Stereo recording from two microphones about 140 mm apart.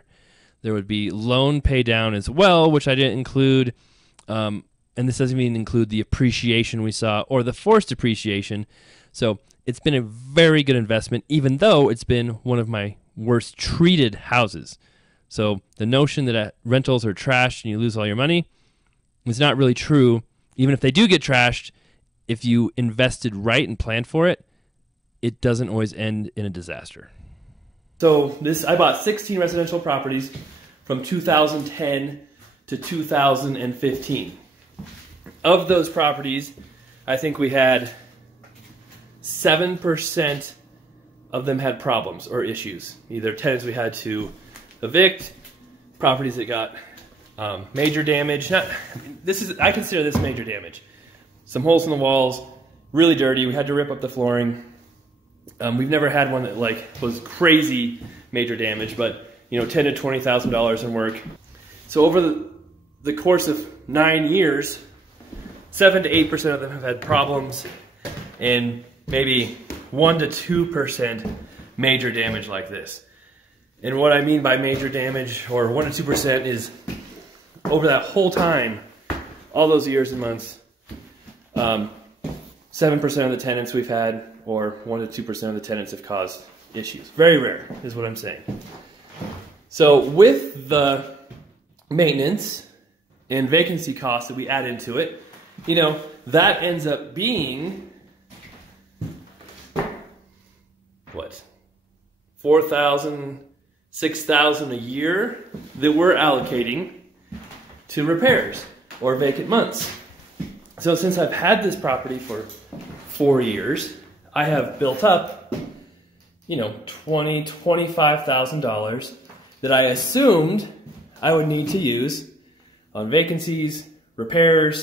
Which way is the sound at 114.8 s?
15° left (ahead or behind).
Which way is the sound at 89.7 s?
25° right (ahead or behind).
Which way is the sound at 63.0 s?
20° right (ahead or behind).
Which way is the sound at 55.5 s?
20° right (ahead or behind).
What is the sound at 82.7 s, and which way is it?
Speech, 25° right (ahead or behind).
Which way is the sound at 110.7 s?
15° right (ahead or behind).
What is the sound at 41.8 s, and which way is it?
A man's voice, 15° right (ahead or behind).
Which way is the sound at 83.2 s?
25° right (ahead or behind).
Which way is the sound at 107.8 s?
20° right (ahead or behind).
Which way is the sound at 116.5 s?
35° left (ahead or behind).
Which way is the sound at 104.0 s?
10° right (ahead or behind).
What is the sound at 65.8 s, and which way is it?
A man's voice, 15° right (ahead or behind).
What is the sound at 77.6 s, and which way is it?
A man's voice, 25° right (ahead or behind).